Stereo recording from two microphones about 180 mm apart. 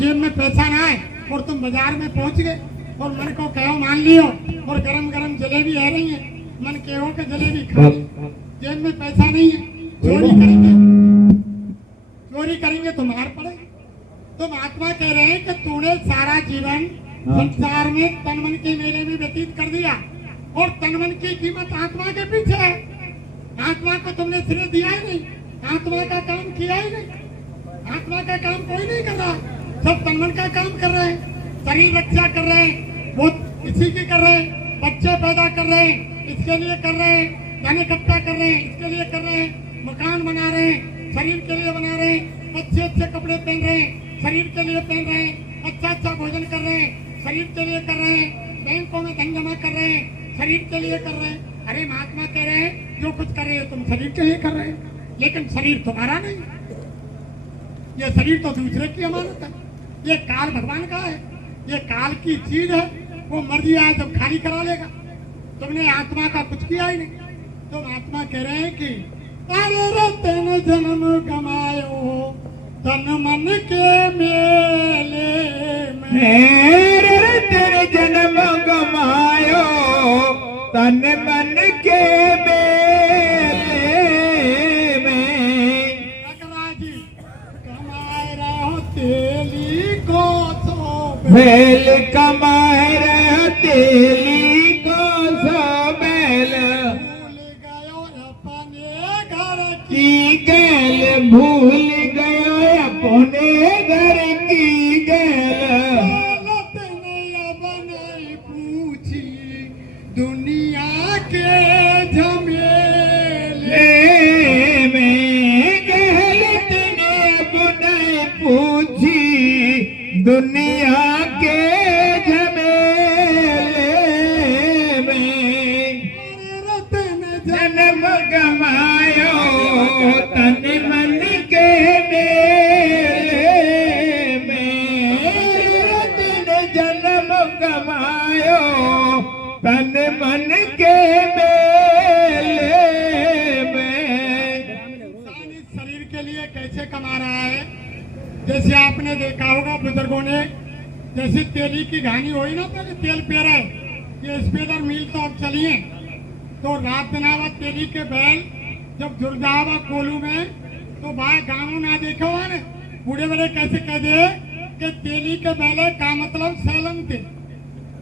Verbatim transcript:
जेब में पैसा ना है और तुम बाजार में पहुंच गए और मन को कहो मान लियो और गरम गरम जलेबी आ रही है, मन कहो के जलेबी खा ली, जेब में पैसा नहीं है, चोरी करेंगे चोरी करेंगे तो मार पड़े। तो महात्मा कह रहे हैं कि तूने सारा जीवन संसार में तन मन के मेले में व्यतीत कर दिया और तन मन की कीमत आत्मा के पीछे है। आत्मा को तुमने श्रेय दिया ही नहीं, आत्मा का काम किया ही नहीं, आत्मा का काम कोई नहीं कर रहा, सब तन मन का काम कर रहे हैं, शरीर रक्षा कर रहे हैं, वो इसी की कर रहे हैं, बच्चे पैदा कर रहे हैं इसके लिए कर रहे हैं, धन इकट्ठा कर रहे हैं इसके लिए कर रहे हैं, मकान बना रहे हैं शरीर के लिए बना रहे हैं, अच्छे अच्छे कपड़े पहन रहे हैं शरीर के लिए पहन रहे हैं, अच्छा अच्छा भोजन कर रहे हैं शरीर के लिए कर रहे हैं, बैंकों में धन जमा कर रहे हैं शरीर के लिए कर रहे हैं। अरे महात्मा कह रहे हैं जो कुछ कर रहे हो तुम शरीर के लिए कर रहे हो, लेकिन शरीर तुम्हारा नहीं, ये शरीर तो दूसरे की अमानत है, ये काल भगवान का है, ये काल की चीज है, वो मर्जी आए जब खाली करा लेगा, तुमने आत्मा का कुछ किया ही नहीं। तो महात्मा कह रहे हैं कि अरे रतन जन्म कमायो तन मन के मेले में, रतन जन्म कमायो तन मन के मेले में, जी कमाए रहो तेली को तो बेल, कमाए रहो तेली को सो बेल, भूल गयो अपने घर की गैल, भूल गयो अपने घर की गैल, दुनिया के झमेले में, गहलत ने अब नहीं पूछी दुनिया के झमेले में, रतन जन्म गमायो तन मन के मेले में, रतन जन्म गमायो तन मन के मेले में। इंसान इस शरीर के लिए कैसे कमा रहा है, जैसे आपने देखा होगा बुजुर्गों ने, जैसे तेली की घानी हुई ना तो तेल पे रहे, ये स्पेलर मिल तो अब चलिए, तो रात दिनावत तेली के बैल जब जुड़ जावा कोलू में, तो बाहर गाँव में देखा हुआ ना बूढ़े बड़े कैसे कह दे कि तेली के बैले का मतलब सैलन थे,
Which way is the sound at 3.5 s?
15° left (ahead or behind).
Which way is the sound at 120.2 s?
Centre (ahead or behind).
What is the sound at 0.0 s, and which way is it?
Music, 15° left (ahead or behind).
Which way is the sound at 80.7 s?
15° left (ahead or behind).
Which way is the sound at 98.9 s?
25° right (ahead or behind).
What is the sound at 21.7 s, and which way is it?
A man's voice, 15° left (ahead or behind).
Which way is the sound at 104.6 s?
45° right (ahead or behind).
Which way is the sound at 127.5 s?
60° left (ahead or behind).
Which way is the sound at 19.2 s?
15° left (ahead or behind).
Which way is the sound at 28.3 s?
15° left (ahead or behind).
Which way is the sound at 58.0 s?
15° left (ahead or behind).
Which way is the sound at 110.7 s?
70° right (ahead or behind).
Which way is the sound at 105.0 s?
45° right (ahead or behind).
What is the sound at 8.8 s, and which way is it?
A woman's voice, 15° left (ahead or behind).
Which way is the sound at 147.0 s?
5° left (ahead or behind).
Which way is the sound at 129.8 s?
70° left (ahead or behind).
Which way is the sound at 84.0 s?
15° left (ahead or behind).